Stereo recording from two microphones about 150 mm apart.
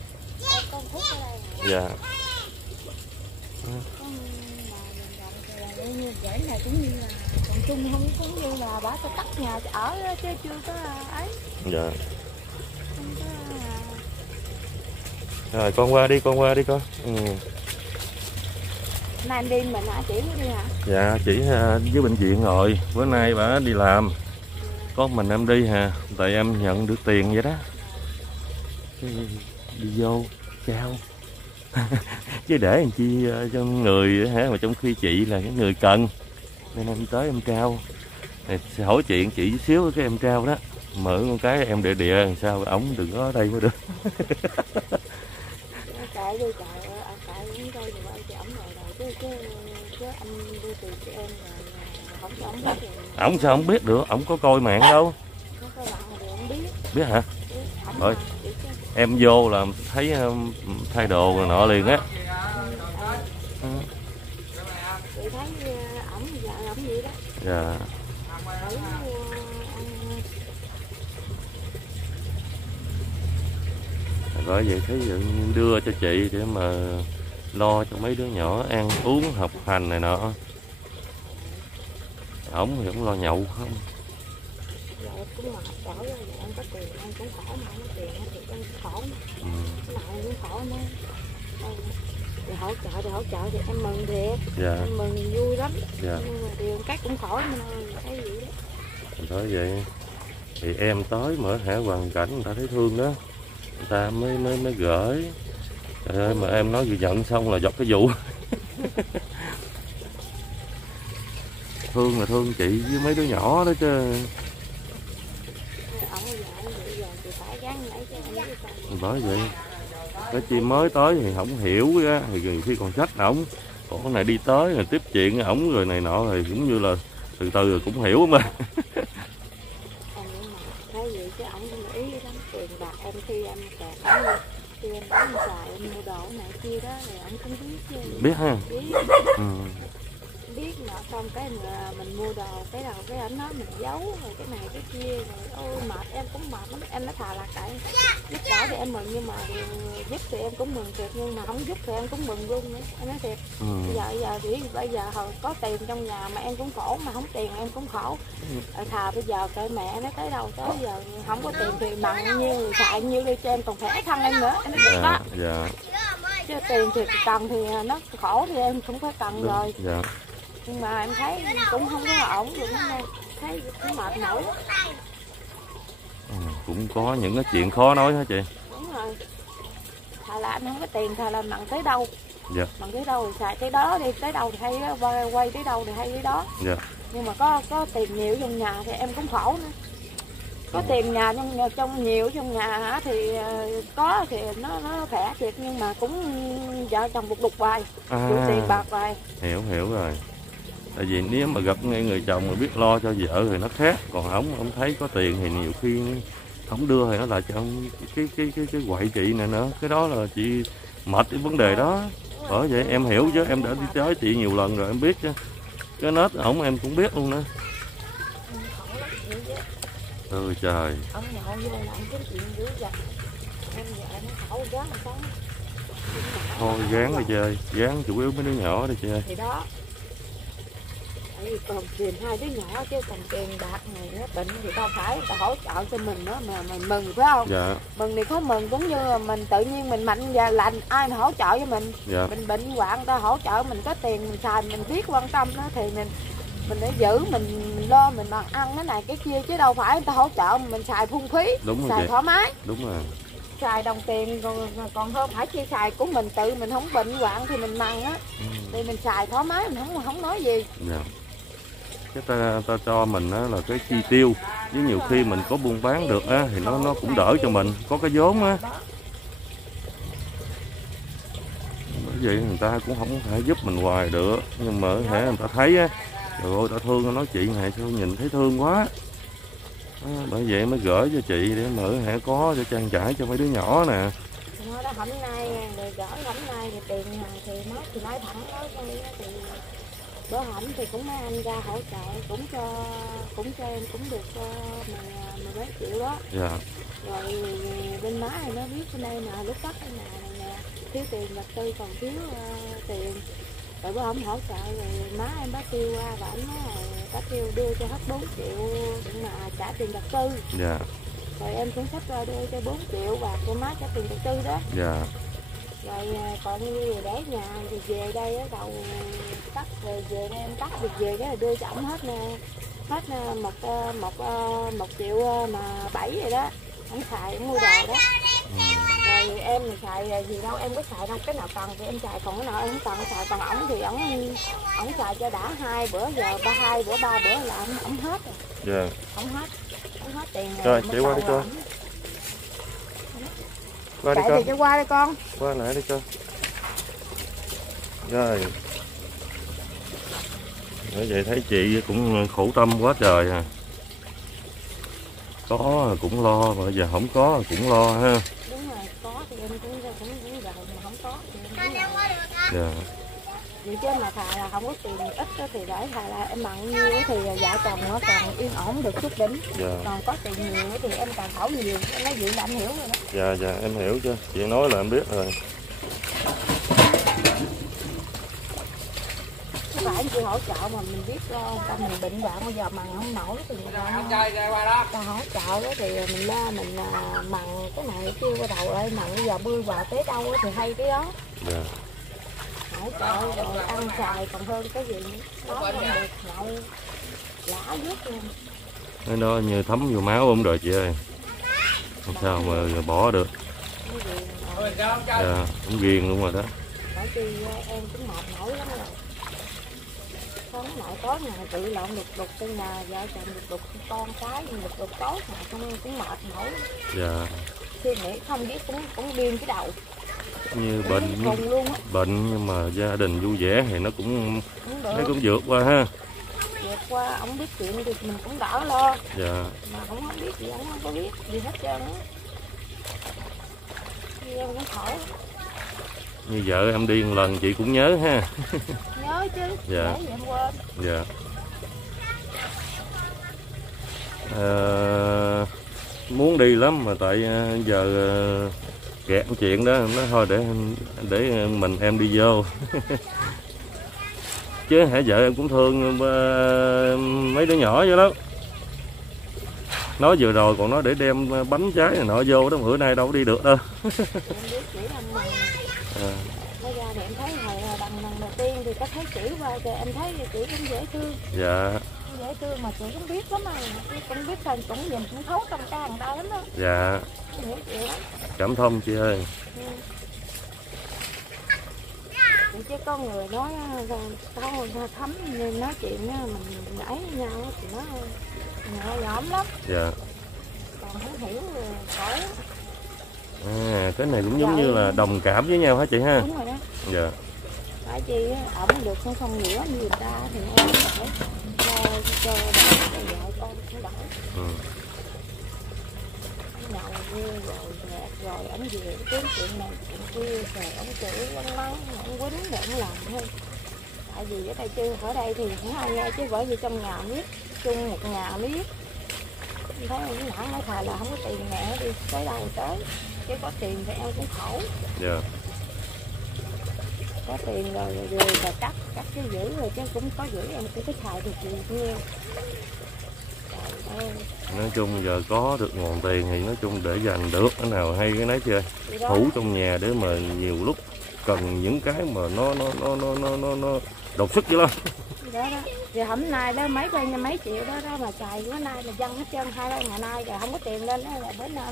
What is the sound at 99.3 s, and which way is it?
Speech, 20° left (ahead or behind).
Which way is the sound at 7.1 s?
75° left (ahead or behind).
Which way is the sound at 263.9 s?
20° left (ahead or behind).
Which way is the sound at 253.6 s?
15° left (ahead or behind).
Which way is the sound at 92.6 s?
5° left (ahead or behind).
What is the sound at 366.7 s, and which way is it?
Speech, 90° left.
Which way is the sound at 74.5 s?
20° left (ahead or behind).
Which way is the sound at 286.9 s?
Centre (ahead or behind).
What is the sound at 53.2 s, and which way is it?
Speech, centre (ahead or behind).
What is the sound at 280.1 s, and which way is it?
Speech, 15° left (ahead or behind).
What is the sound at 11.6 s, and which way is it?
Speech, 20° left (ahead or behind).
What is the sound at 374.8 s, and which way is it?
Speech, 15° left (ahead or behind).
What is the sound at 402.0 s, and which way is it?
Speech, 5° left (ahead or behind).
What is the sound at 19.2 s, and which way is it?
Speech, 5° left (ahead or behind).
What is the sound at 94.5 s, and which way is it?
Speech, 10° left (ahead or behind).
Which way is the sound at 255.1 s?
5° left (ahead or behind).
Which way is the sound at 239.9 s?
15° left (ahead or behind).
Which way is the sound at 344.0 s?
5° left (ahead or behind).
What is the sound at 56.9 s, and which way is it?
Speech, 15° left (ahead or behind).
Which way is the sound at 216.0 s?
15° left (ahead or behind).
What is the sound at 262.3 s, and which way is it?
Speech, 20° left (ahead or behind).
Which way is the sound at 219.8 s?
10° left (ahead or behind).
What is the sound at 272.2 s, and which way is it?
Speech, 20° left (ahead or behind).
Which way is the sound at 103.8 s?
10° left (ahead or behind).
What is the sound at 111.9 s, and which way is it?
Speech, 20° left (ahead or behind).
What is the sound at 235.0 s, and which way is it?
Speech, 15° left (ahead or behind).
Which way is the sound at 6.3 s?
90° left.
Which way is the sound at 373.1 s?
5° left (ahead or behind).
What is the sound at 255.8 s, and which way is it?
Speech, 20° left (ahead or behind).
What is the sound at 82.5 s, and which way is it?
Speech, 5° left (ahead or behind).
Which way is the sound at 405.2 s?
15° left (ahead or behind).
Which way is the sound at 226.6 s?
10° left (ahead or behind).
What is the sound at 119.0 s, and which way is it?
Speech, 20° left (ahead or behind).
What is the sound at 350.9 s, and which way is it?
Speech, 5° right (ahead or behind).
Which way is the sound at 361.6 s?
90° left.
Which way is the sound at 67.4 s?
20° left (ahead or behind).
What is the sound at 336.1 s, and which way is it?
A child's voice, 90° left.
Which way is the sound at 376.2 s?
90° left.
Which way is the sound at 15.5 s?
15° left (ahead or behind).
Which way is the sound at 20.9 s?
15° left (ahead or behind).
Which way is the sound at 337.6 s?
Centre (ahead or behind).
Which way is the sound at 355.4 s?
15° left (ahead or behind).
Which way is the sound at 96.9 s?
5° left (ahead or behind).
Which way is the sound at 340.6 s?
Centre (ahead or behind).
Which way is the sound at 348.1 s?
15° left (ahead or behind).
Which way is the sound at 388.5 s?
20° left (ahead or behind).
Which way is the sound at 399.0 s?
Centre (ahead or behind).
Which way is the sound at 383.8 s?
35° left (ahead or behind).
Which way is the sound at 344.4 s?
20° left (ahead or behind).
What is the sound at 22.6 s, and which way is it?
Speech, 10° right (ahead or behind).